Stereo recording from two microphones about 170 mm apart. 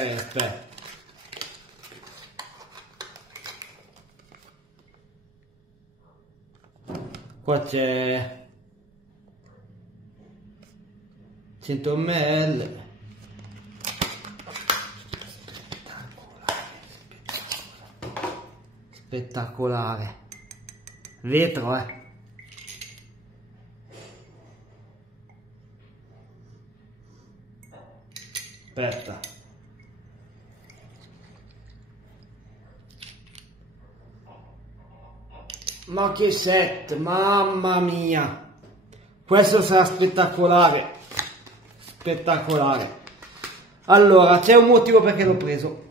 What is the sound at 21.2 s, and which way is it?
Speech, 15° right (ahead or behind).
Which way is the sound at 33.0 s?
40° right (ahead or behind).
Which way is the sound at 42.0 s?
35° right (ahead or behind).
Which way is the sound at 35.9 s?
25° right (ahead or behind).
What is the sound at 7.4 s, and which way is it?
Mantra, 40° right (ahead or behind).